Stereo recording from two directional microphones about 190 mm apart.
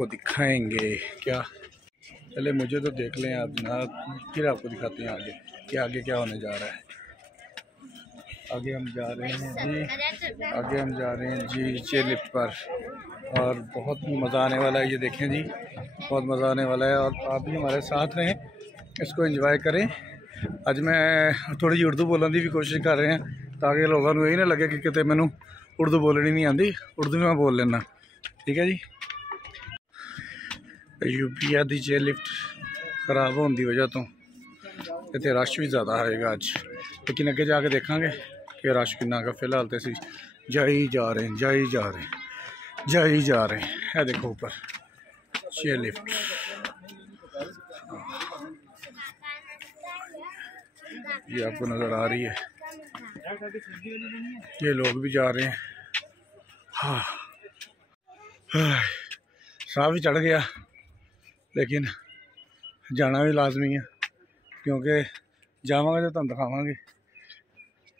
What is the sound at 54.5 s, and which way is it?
Speech, 10° right (ahead or behind).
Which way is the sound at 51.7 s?
10° right (ahead or behind).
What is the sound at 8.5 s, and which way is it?
Speech, centre (ahead or behind).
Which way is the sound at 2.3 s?
5° left (ahead or behind).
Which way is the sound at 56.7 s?
15° right (ahead or behind).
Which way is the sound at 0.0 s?
5° right (ahead or behind).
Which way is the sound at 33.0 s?
Centre (ahead or behind).